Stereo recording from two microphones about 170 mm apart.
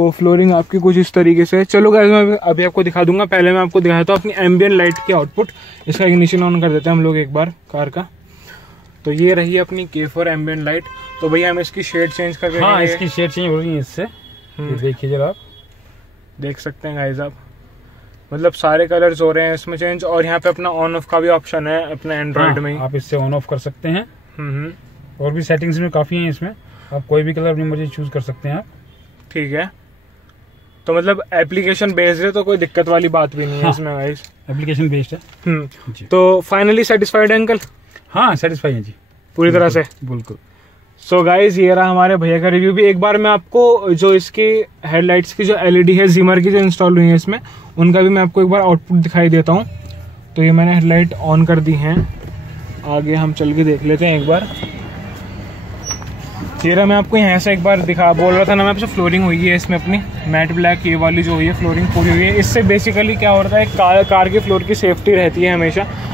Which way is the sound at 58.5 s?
Centre (ahead or behind).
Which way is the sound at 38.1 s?
10° right (ahead or behind).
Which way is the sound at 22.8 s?
45° left (ahead or behind).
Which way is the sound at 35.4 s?
5° right (ahead or behind).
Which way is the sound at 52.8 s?
30° right (ahead or behind).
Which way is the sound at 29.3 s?
10° right (ahead or behind).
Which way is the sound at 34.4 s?
50° left (ahead or behind).